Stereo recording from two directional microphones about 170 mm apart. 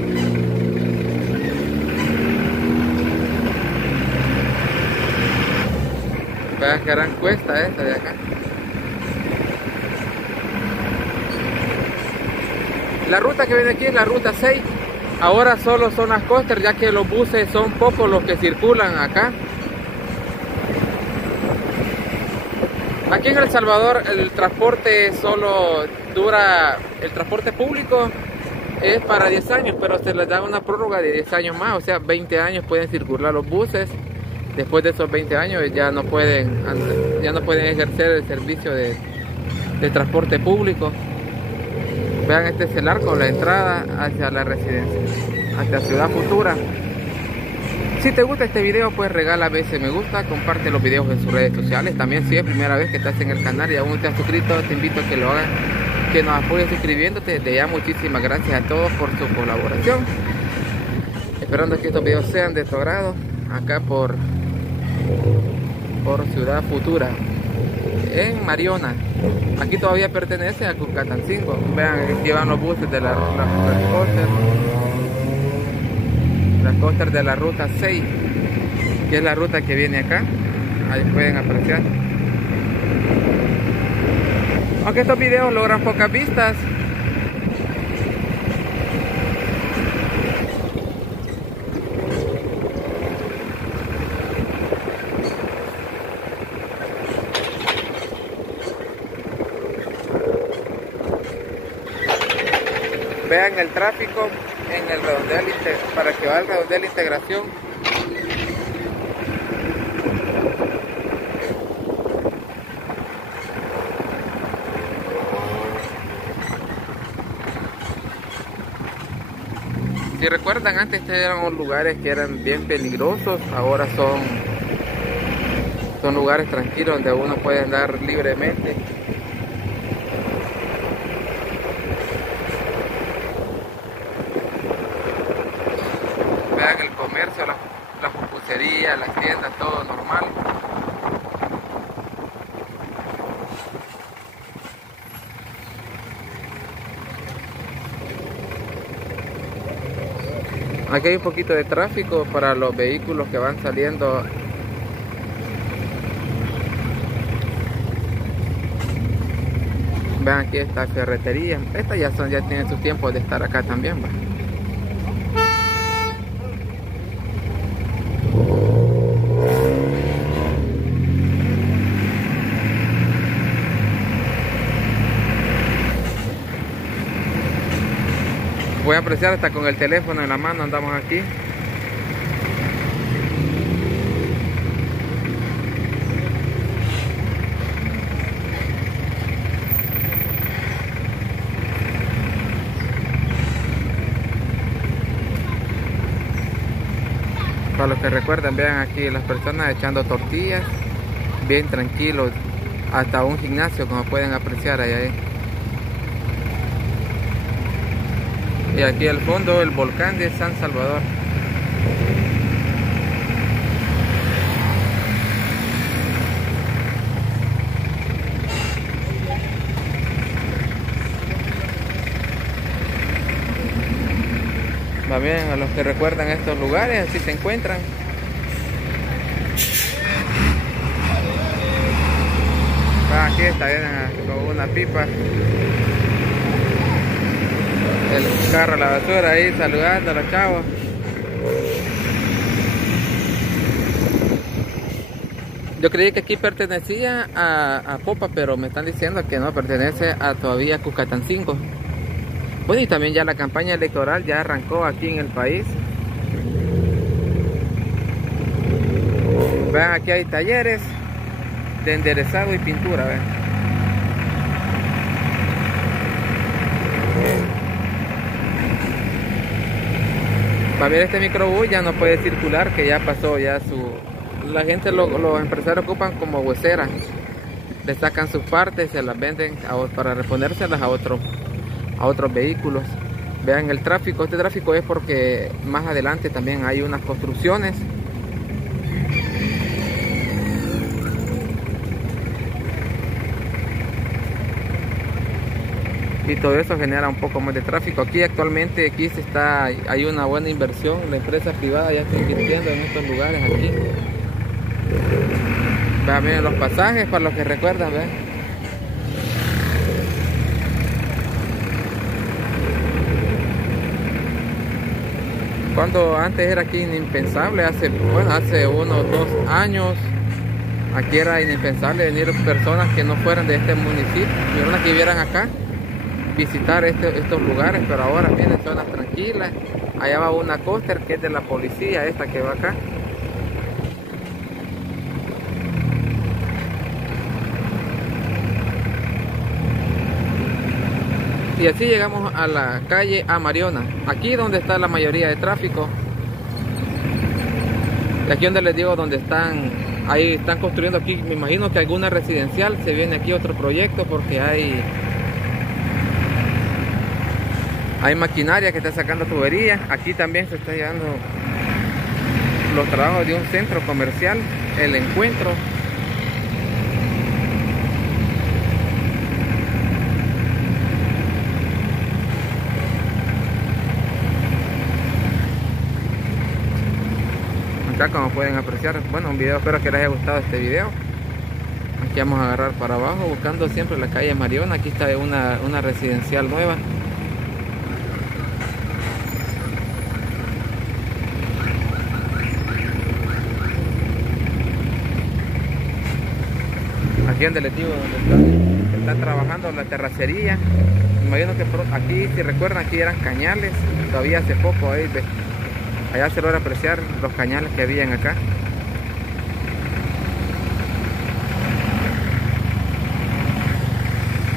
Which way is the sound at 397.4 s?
15° right (ahead or behind).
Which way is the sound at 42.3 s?
25° right (ahead or behind).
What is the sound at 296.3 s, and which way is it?
Speech, 15° right (ahead or behind).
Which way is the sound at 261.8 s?
15° right (ahead or behind).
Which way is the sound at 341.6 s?
35° right (ahead or behind).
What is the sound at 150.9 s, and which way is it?
Speech, 20° right (ahead or behind).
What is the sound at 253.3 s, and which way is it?
Speech, 20° right (ahead or behind).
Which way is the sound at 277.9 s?
25° right (ahead or behind).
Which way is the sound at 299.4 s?
20° right (ahead or behind).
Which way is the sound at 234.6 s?
15° right (ahead or behind).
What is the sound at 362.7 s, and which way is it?
Speech, centre (ahead or behind).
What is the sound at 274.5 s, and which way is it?
Speech, 35° right (ahead or behind).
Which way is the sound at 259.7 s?
15° right (ahead or behind).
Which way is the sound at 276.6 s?
25° right (ahead or behind).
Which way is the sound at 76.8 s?
15° right (ahead or behind).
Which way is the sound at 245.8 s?
30° right (ahead or behind).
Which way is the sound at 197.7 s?
15° right (ahead or behind).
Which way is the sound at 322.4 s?
25° right (ahead or behind).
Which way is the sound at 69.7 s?
25° right (ahead or behind).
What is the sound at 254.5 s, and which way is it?
Speech, centre (ahead or behind).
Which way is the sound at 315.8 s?
20° right (ahead or behind).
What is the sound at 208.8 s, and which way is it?
Speech, 5° right (ahead or behind).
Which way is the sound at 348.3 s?
30° right (ahead or behind).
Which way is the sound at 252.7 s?
30° right (ahead or behind).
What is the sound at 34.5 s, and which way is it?
Speech, 30° right (ahead or behind).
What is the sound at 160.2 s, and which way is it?
Speech, 20° right (ahead or behind).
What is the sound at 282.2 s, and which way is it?
Speech, 20° right (ahead or behind).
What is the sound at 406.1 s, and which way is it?
Speech, centre (ahead or behind).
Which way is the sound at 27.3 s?
40° right (ahead or behind).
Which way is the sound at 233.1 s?
10° right (ahead or behind).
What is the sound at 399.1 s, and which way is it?
Speech, 10° right (ahead or behind).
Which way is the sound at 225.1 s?
5° right (ahead or behind).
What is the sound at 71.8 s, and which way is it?
Speech, 10° right (ahead or behind).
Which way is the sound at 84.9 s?
10° right (ahead or behind).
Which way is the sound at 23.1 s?
25° right (ahead or behind).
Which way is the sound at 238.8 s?
10° right (ahead or behind).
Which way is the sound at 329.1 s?
25° right (ahead or behind).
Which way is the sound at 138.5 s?
20° right (ahead or behind).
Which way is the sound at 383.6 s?
35° right (ahead or behind).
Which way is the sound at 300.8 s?
45° right (ahead or behind).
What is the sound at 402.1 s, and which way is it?
Speech, 10° right (ahead or behind).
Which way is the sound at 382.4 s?
15° right (ahead or behind).